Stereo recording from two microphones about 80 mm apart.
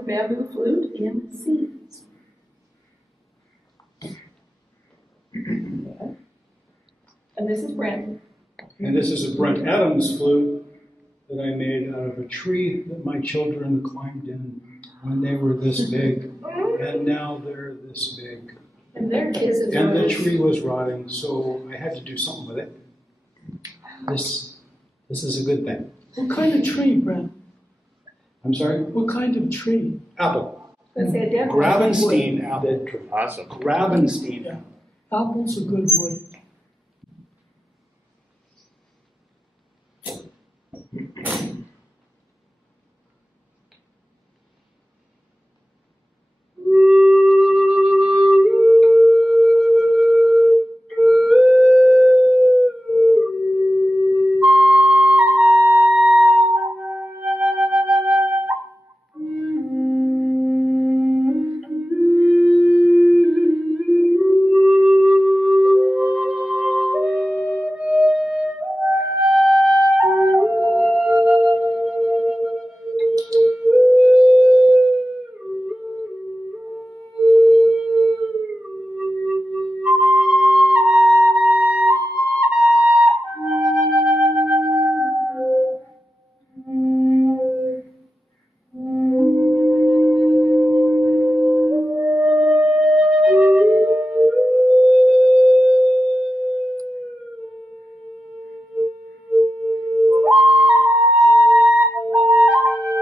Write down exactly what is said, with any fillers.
bamboo flute in scenes. And this is Brent. And this is a Brent Adams flute that I made out of a tree that my children climbed in when they were this big, and now they're this big. And their kids as well. And the tree was rotting, so I had to do something with it. This, this is a good thing. What kind of tree, Brent? I'm sorry? What kind of tree? Apple. Gravenstein apple. Awesome. Gravenstein apple. Apple's a good wood.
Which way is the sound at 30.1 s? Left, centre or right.
Centre.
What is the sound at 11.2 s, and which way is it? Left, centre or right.
Mantra, centre.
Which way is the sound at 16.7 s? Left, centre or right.
Centre.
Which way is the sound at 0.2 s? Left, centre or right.
Right.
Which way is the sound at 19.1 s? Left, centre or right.
Centre.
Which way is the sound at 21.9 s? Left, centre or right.
Centre.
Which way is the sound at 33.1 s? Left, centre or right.
Right.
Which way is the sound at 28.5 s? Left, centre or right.
Centre.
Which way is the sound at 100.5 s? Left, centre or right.
Centre.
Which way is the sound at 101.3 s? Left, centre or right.
Centre.